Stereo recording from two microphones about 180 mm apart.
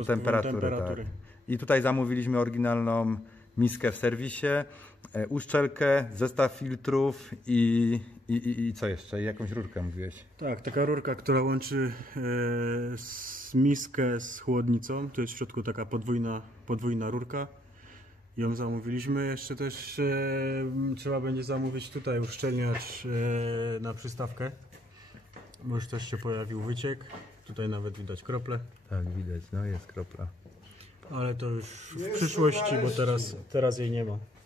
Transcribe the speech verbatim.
temperatury. temperatury. Tak. I tutaj zamówiliśmy oryginalną miskę w serwisie, uszczelkę, zestaw filtrów i, i, i co jeszcze? I jakąś rurkę mówiłeś? Tak, taka rurka, która łączy e, miskę z chłodnicą. Tu jest w środku taka podwójna, podwójna rurka. Ją zamówiliśmy. Jeszcze też e, trzeba będzie zamówić tutaj uszczelniacz e, na przystawkę, bo już też się pojawił wyciek. Tutaj nawet widać krople. Tak, widać, no jest kropla. Ale to już w przyszłości, bo teraz, teraz jej nie ma.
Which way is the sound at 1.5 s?
10° left (ahead or behind).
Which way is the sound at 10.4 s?
50° right (ahead or behind).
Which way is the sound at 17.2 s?
50° right (ahead or behind).